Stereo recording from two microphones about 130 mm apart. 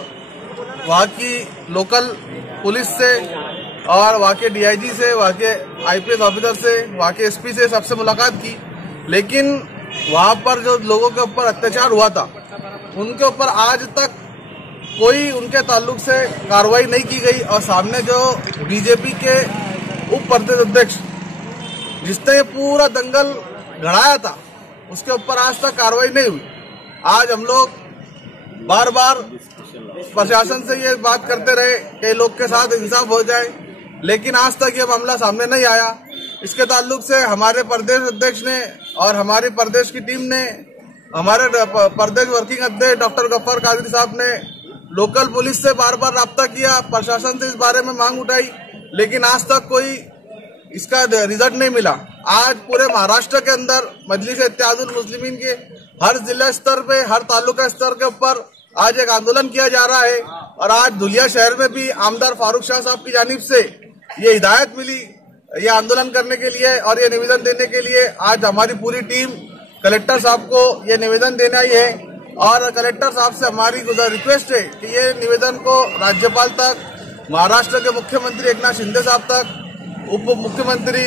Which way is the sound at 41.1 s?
20° left (ahead or behind).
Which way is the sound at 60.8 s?
15° left (ahead or behind).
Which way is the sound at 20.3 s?
15° left (ahead or behind).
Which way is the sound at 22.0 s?
15° left (ahead or behind).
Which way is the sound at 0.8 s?
15° left (ahead or behind).